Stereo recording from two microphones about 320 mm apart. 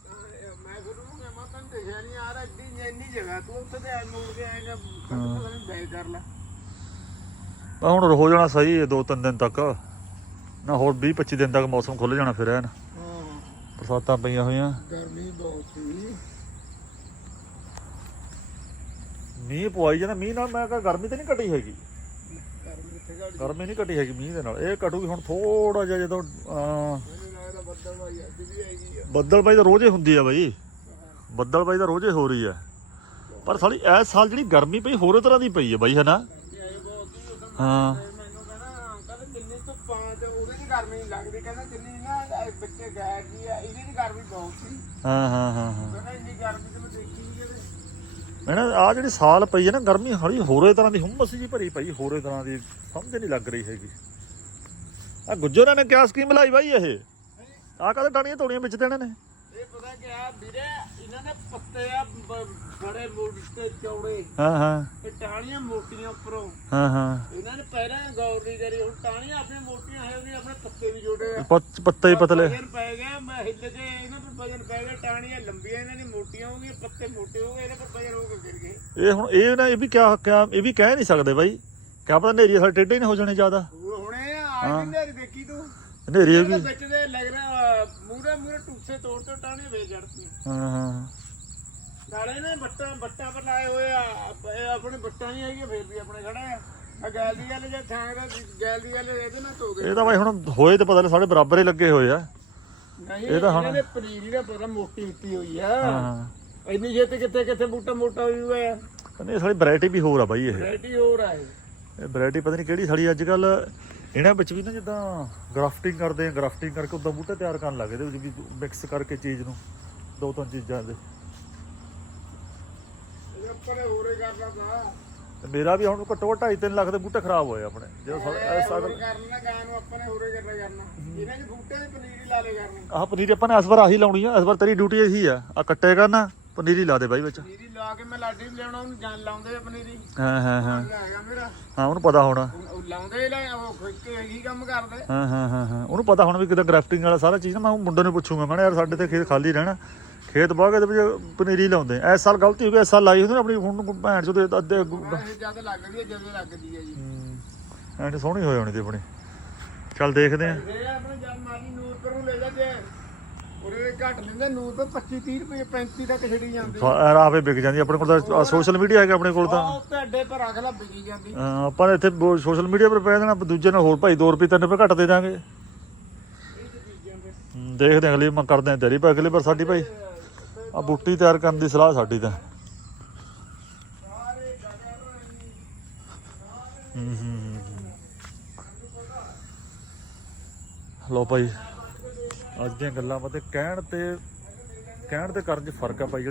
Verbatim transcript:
ਮੈਂ ਫਿਰ ਉਹਨੂੰ ਮੈਂ ਤਾਂ ਦਿਖਿਆ ਨਹੀਂ ਆ ਰਿਹਾ ਇੰਨੀ ਇੰਨੀ ਜਗ੍ਹਾ ਤੂੰ ਉੱਥੇ ਤੇ ਮੁੜ ਕੇ ਆਏਗਾ ਬੈਕ ਕਰ ਲੈ ਹੁਣ ਹੋ ਜਾਣਾ ਸਹੀ ਹੈ ਦੋ ਤਿੰਨ ਦਿਨ ਤੱਕ ਨਾ ਹੋਰ ਵੀਹ ਪੱਚੀ ਦਿਨ ਤੱਕ ਮੌਸਮ ਖੁੱਲ੍ਹ ਜਾਣਾ ਫਿਰ ਐਨ ਬਰਸਾਤਾਂ ਪਈਆਂ ਹੋਈਆਂ ਗਰਮੀ ਬਹੁਤ ਸੀ ਮੀਂਹ ਪਵਾਈ ਜਾਂਦਾ ਮੀਂਹ ਨਾਲ ਮੈਂ ਕਿਹਾ ਗਰਮੀ ਤਾਂ ਨਹੀਂ ਘਟੀ ਹੈਗੀ ਗਰਮੀ ਨਹੀਂ ਘਟੀ ਹੈਗੀ ਮੀਂਹ ਦੇ ਨਾਲ ਇਹ ਘਟੂਗੀ ਹੁਣ ਥੋੜਾ ਜਿਹਾ ਜਦੋਂ ਬੱਦਲਬਾਈ ਤਾਂ ਰੋਜ਼ ਹੀ ਹੁੰਦੀ ਆ ਬਾਈ ਬੱਦਲਬਾਈ ਤਾਂ ਰੋਜ਼ ਹੀ ਹੋ ਰਹੀ ਹੈ ਪਰ ਸਾਲੀ ਇਸ ਸਾਲ ਜਿਹੜੀ ਗਰਮੀ ਪਈ ਹੋਰ ਤਰ੍ਹਾਂ ਦੀ ਪਈ ਹੈ ਬਾਈ ਹੈ ਨਾ ਹਾਂ ਹਾਂ ਹਾਂ ਹਾਂ ਹਾਂ ਮੈਂ ਨਾ ਆਹ ਜਿਹੜੀ ਸਾਲ ਪਈ ਹੈ ਨਾ ਗਰਮੀ ਹੌਲੀ ਹੋਰੇ ਤਰ੍ਹਾਂ ਦੀ ਹੁੰਮਸ ਜੀ ਭਰੀ ਪਈ ਹੋਰੇ ਤਰ੍ਹਾਂ ਦੀ ਸਮਝ ਨਹੀਂ ਲੱਗ ਰਹੀ ਹੈਗੀ ਆਹ ਗੁੱਜਰਾਂ ਨੇ ਕਿਆ ਸਕੀਮ ਲਾਈ ਬਾਈ ਇਹ ਆਹ ਕਾਹਦੇ ਟਾਣੀਆਂ ਤੋੜੀਆਂ ਵਿੱਚ ਤੇ ਇਹਨਾਂ ਨੇ ਇਹ ਪਤਾ ਕਿਆ ਵੀਰੇ ਇਹਨਾਂ ਦੇ ਪੱਤੇ ਆ ਬੜੇ ਮੋਟੇ ਚੌੜੇ ਹਾਂ ਹਾਂ ਇਹ ਟਾਹਣੀਆਂ ਮੋਟੀਆਂ ਉੱਪਰੋਂ ਹਾਂ ਹਾਂ ਇਹਨਾਂ ਨੇ ਪਹਿਲਾਂ ਗੌਰ ਨਹੀਂ ਕਰੀ ਹੁਣ ਟਾਹਣੀਆਂ ਆਪਣੀਆਂ ਮੋਟੀਆਂ ਹੈ ਉਹਨੇ ਆਪਣੇ ਪੱਤੇ ਵੀ ਛੋਟੇ ਆ ਪੱਤੇ ਹੀ ਪਤਲੇ ਵਜਨ ਪੈ ਗਿਆ ਮੈਂ ਹਿੱਲ ਕੇ ਇਹਨਾਂ ਪਰ ਵਜਨ ਪੈ ਗਿਆ ਟਾਹਣੀਆਂ ਲੰਬੀਆਂ ਇਹਨਾਂ ਦੀ ਮੋਟੀਆਂ ਹੋ ਗਈਆਂ ਪੱਤੇ ਮੋਟੇ ਹੋ ਗਏ ਇਹਦੇ ਪਰ ਵਜਨ ਹੋ ਕੇ ਗਿਰ ਗਏ ਇਹ ਹੁਣ ਇਹ ਨਾ ਇਹ ਵੀ ਕਿਆ ਕਿਆ ਇਹ ਵੀ ਕਹਿ ਨਹੀਂ ਸਕਦੇ ਬਾਈ ਕਿਆ ਪਤਾ ਹਨੇਰੀ ਸਾਡੇ ਟੇਢੇ ਨਹੀਂ ਹੋ ਜਾਣੇ ਜ਼ਿਆਦਾ ਹੁਣੇ ਆ ਹਨੇਰੀ ਦੇਖੀ ਤੂੰ ਹਨੇਰੀ ਵੀ ਵਿੱਚ ਦੇ ਲੱਗ ਰਿਹਾ ਮੂਰੇ ਮੂਰੇ ਟੂਸੇ ਤੋੜ ਤੋਂ ਟਾਹਣੀ ਵੇ ਜੜਤੀ ਹਾਂ ਹਾਂ ਨਾਲੇ ਨੇ ਬੱਟਾਂ ਬੱਟਾਂ ਪਰ ਲਾਏ ਹੋਏ ਆ ਆਪਣੇ ਬੱਟਾਂ ਨਹੀਂ ਹੈਗੀਆਂ ਫੇਰ ਵੀ ਆਪਣੇ ਖੜਾ ਆ ਗੈਲ ਦੀ ਗੱਲ ਜੇ ਥਾਂ ਦਾ ਗੈਲ ਦੀ ਗੱਲ ਇਹਦੇ ਨਾਲ ਧੋ ਗਏ ਇਹ ਤਾਂ ਬਾਈ ਹੁਣ ਹੋਏ ਤੇ ਪਤਾ ਨਹੀਂ ਸਾਡੇ ਬਰਾਬਰ ਹੀ ਲੱਗੇ ਹੋਏ ਆ ਨਹੀਂ ਇਹ ਤਾਂ ਹੁਣ ਪਨੀਰੀ ਦਾ ਪਤਾ ਮੋਟੀ ਮਿੱਟੀ ਹੋਈ ਆ ਹਾਂ ਇੰਨੀ ਛੇਤੀ ਕਿੱਥੇ ਕਿੱਥੇ ਬੂਟਾ ਮੋਟਾ ਹੋਈ ਹੋਇਆ ਨਹੀਂ ਸਾਡੀ ਵੈਰਾਈਟੀ ਵੀ ਹੋਰ ਆ ਬਾਈ ਇਹ ਵੈਰਾਈਟੀ ਹੋਰ ਆ ਇਹ ਵੈਰਾਈਟੀ ਪਤਾ ਨਹੀਂ ਕਿਹੜੀ ਸਾਡੀ ਅੱਜ ਕੱਲ ਇਹਨਾਂ ਵਿੱਚ ਵੀ ਨਾ ਜਿੱਦਾਂ ਗ੍ਰਾਫਟਿੰਗ ਕਰਦੇ ਆ ਗ੍ਰਾਫਟਿੰਗ ਕਰਕੇ ਉੱਦਾਂ ਬੂਟੇ ਤਿਆਰ ਕਰਨ ਲੱਗ ਇਹਦੇ ਵਿੱਚ ਵੀ ਮਿਕਸ ਕਰਕੇ ਚੀਜ਼ ਨੂੰ ਦੋ ਤਿੰਨ ਚੀਜ਼ਾਂ ਦੇ ਮੇਰਾ ਵੀ ਹੁਣ ਘੱਟੋ ਘੱਟ ਢਾਈ ਤਿੰਨ ਲੱਖ ਦੇ ਬੂਟੇ ਖਰਾਬ ਹੋਏ ਆਪਣੇ ਆਹ ਪਨੀਰੀ ਆਪਾਂ ਨੇ ਇਸ ਵਾਰ ਆਹੀ ਲਾਉਣੀ ਆ ਇਸ ਵਾਰ ਤੇਰੀ ਡਿਊਟੀ ਇਹੀ ਆ ਆਹ ਕੱਟੇ ਕਰਨਾ ਪਨੀਰੀ ਲਾ ਦੇ ਬਾਈ ਵਿੱਚ ਲਾ ਕੇ ਮੈਂ ਲਾਡੀ ਵੀ ਲਿਆਉਣਾ ਉਹਨੂੰ ਜਾਨ ਲਾਉਂਦੇ ਆ ਪਨੀਰੀ ਹਾਂ ਹਾਂ ਹਾਂ ਹਾਂ ਉਹਨੂੰ ਪਤਾ ਹੋਣਾ ਉਹ ਲਾਉਂਦੇ ਉਹ ਖਿੱਚ ਇਹੀ ਕੰਮ ਕਰਦੇ ਹਾਂ ਹਾਂ ਹਾਂ ਹਾਂ ਉਹਨੂੰ ਪਤਾ ਹੋਣਾ ਵੀ ਕਿੱਦਾਂ ਗ੍ਰਾਫਟਿੰਗ ਵਾਲਾ ਸਾਰਾ ਚੀਜ਼ ਨਾ ਮੈਂ ਮੁੰਡੇ ਨੂੰ ਪੁੱਛੂਗਾ ਮੈਂ ਯਾਰ ਸਾਡੇ ਤੇ ਖੇਤ ਖਾਲੀ ਰਹਿਣਾ ਖੇਤ ਬਾਹ ਕੇ ਦੇ ਵਿੱਚ ਪਨੀਰੀ ਲਾਉਂਦੇ ਇਸ ਸਾਲ ਗਲਤੀ ਹੋ ਗਈ ਇਸ ਸਾਲ ਲਾਈ ਹੁੰਦੀ ਆਪਣੀ ਹੁਣ ਭੈਣ ਚੋਂ ਅੱਧੇ ਜਿਆਦਾ ਲੱਗਦੀ ਹੈ ਜਦੋਂ ਲੱਗਦੀ ਹੈ ਜੀ ਐਂ ਸੋਹਣੀ ਹੋ ਜਾਣੀ ਤੇ ਆਪਣੀ ਚੱਲ ਦੇਖਦੇ ਆ ਆਪਣੇ ਜਦ ਮਾਰੀ ਨੂਰਪੁਰ ਨੂੰ ਲੈ ਜਾਂਦੇ ਉਹਦੇ ਘੱਟ ਲੈਂਦੇ ਨੂਰ ਤੋਂ ਪੱਚੀ ਤੀਹ ਰੁਪਏ ਪੈਂਤੀ ਤੱਕ ਛੜੀ ਜਾਂਦੀ ਆਪੇ ਵਿਕ ਜਾਂਦੀ ਆਪਣੇ ਕੋਲ ਤਾਂ ਸੋਸ਼ਲ ਮੀਡੀਆ ਹੈਗਾ ਆਪਣੇ ਕੋਲ ਤਾਂ ਉੱਤੇ ਅੱਡੇ ਪਰ ਰੱਖ ਲਾ ਵਿਕੀ ਜਾਂਦੀ ਹਾਂ ਆਪਾਂ ਇੱਥੇ ਸੋਸ਼ਲ ਮੀਡੀਆ ਪਰ ਪੈ ਦੇਣਾ ਦੂਜੇ ਨਾਲ ਹੋਰ ਭਾਈ ਦੋ ਰੁਪਏ ਤਿੰਨ ਰੁਪਏ ਘੱਟ ਦੇ ਦਾਂਗੇ ਦੇਖਦੇ ਅਗਲੀ ਮੈਂ ਕਰਦੇ ਤੇਰੀ ਭਾਈ ਅਗਲੀ ਪਰ ਸਾਡੀ ਭਾਈ ਆ ਬੂਟੀ ਤਿਆਰ ਕਰਨ ਦੀ ਸਲਾਹ ਸਾਡੀ ਤਾਂ ਹੂੰ ਹੂੰ ਲੋ ਭਾਈ ਅੱਜ ਦੀਆਂ ਗੱਲਾਂ ਮਤੇ ਕਹਿਣ ਤੇ ਕਹਿਣ ਤੇ ਕਰਨ 'ਚ ਫਰਕ ਆ ਭਾਈ।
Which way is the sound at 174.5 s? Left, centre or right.
Centre.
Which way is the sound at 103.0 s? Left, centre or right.
Centre.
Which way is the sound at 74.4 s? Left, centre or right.
Centre.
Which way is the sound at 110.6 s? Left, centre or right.
Right.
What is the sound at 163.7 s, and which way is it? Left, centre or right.
Speech, right.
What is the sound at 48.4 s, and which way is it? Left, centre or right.
Speech, centre.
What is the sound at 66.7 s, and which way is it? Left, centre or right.
Speech, centre.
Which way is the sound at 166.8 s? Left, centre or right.
Centre.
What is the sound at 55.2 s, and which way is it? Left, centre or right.
A man's voice, centre.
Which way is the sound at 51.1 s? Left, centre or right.
Centre.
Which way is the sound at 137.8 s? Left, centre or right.
Centre.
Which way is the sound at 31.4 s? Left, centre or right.
Centre.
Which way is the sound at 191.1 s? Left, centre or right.
Centre.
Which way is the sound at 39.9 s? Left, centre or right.
Left.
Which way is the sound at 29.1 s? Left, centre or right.
Right.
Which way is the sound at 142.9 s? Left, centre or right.
Centre.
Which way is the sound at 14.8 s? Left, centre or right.
Left.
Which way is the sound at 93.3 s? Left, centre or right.
Right.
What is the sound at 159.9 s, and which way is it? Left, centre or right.
A man's voice, centre.